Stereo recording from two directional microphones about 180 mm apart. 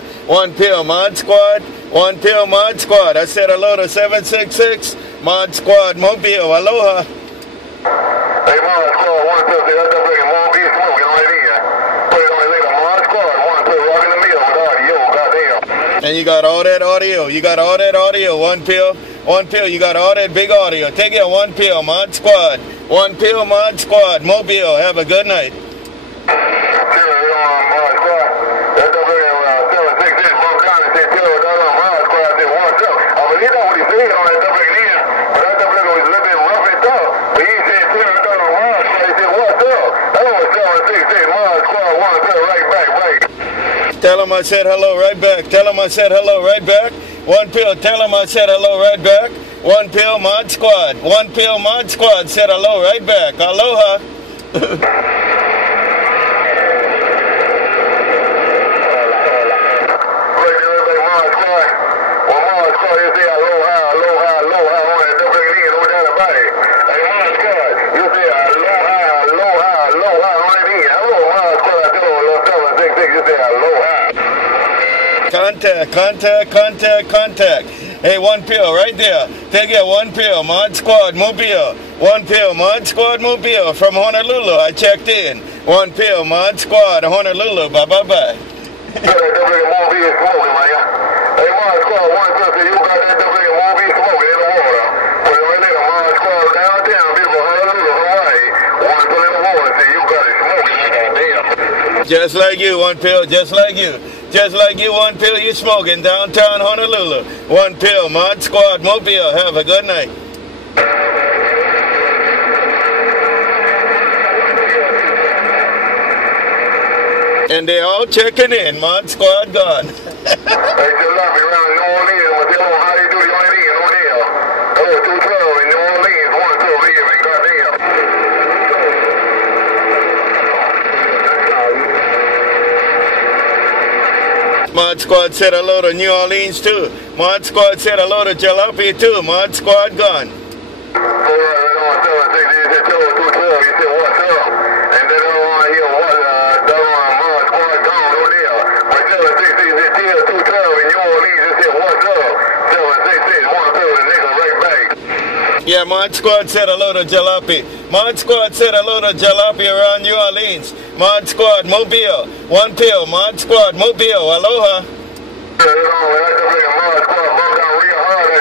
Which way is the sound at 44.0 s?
30° left (ahead or behind).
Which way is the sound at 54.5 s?
40° left (ahead or behind).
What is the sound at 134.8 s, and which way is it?
Speech, 30° left (ahead or behind).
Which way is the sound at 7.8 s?
40° left (ahead or behind).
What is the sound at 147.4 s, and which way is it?
Radio, 45° left (ahead or behind).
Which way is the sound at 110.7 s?
40° left (ahead or behind).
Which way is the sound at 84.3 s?
35° left (ahead or behind).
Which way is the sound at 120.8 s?
45° left (ahead or behind).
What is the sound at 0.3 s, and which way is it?
Speech, 25° left (ahead or behind).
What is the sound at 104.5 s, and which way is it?
Speech, 30° left (ahead or behind).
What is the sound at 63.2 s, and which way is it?
Radio, 45° left (ahead or behind).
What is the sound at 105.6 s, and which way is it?
Speech, 25° left (ahead or behind).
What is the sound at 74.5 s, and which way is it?
Music, 45° left (ahead or behind).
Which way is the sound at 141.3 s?
45° left (ahead or behind).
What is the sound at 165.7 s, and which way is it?
Radio, 45° left (ahead or behind).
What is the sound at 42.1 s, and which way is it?
Radio, 45° left (ahead or behind).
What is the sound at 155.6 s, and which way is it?
Speech, 30° left (ahead or behind).